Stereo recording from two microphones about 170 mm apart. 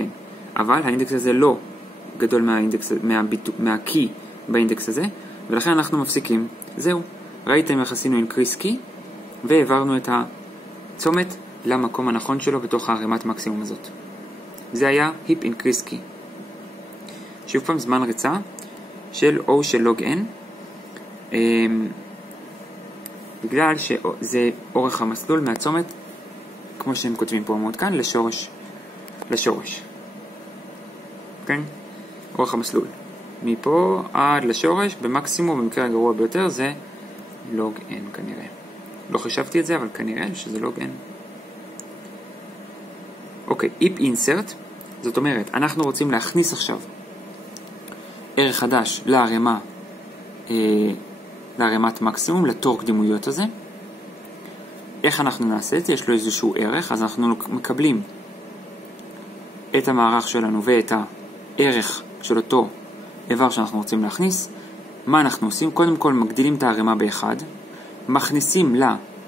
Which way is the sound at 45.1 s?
Centre (ahead or behind).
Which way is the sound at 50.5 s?
30° left (ahead or behind).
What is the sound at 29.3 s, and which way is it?
Speech, 10° left (ahead or behind).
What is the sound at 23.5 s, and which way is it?
Speech, 5° left (ahead or behind).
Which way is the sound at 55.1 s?
20° left (ahead or behind).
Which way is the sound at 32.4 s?
Centre (ahead or behind).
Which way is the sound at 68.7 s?
15° left (ahead or behind).